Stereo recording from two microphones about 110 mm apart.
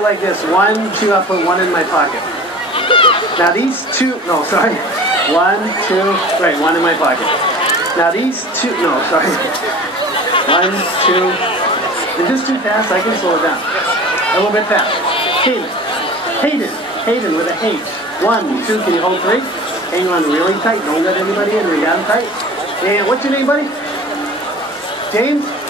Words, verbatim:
Like this, one, two, I'll put one in my pocket. Now these two, no, sorry. One, two, right, one in my pocket. Now these two, no, sorry. One, two, and just too fast, I can slow it down. A little bit fast. Hayden, Hayden, Hayden with an H. One, two, can you hold three? Hang on really tight, don't let anybody in, you got them tight. And what's your name, buddy? James?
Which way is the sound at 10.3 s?
50° left (ahead or behind).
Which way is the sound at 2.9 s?
55° left (ahead or behind).